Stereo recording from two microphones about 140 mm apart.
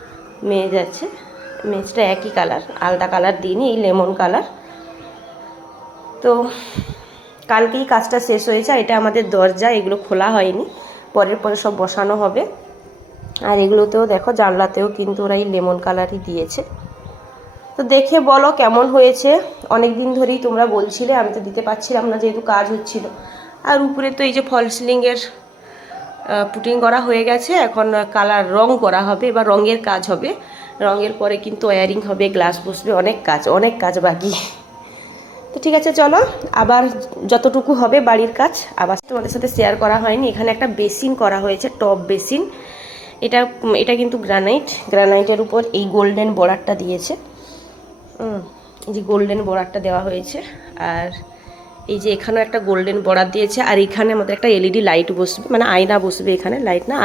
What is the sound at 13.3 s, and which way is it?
A woman's voice, 20° left (ahead or behind).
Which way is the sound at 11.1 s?
20° left (ahead or behind).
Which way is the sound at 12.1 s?
10° left (ahead or behind).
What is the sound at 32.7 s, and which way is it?
A woman's voice, 15° left (ahead or behind).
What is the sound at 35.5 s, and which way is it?
A woman's voice, 30° left (ahead or behind).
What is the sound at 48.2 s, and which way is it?
A woman's voice, 10° left (ahead or behind).